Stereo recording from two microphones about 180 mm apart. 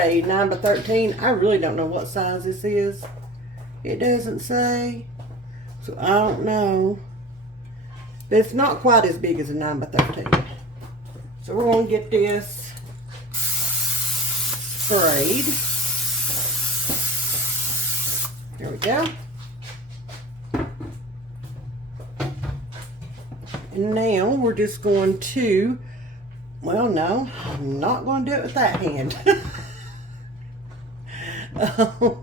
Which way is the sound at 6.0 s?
45° right (ahead or behind).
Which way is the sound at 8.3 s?
45° right (ahead or behind).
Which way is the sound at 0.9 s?
40° right (ahead or behind).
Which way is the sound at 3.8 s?
45° right (ahead or behind).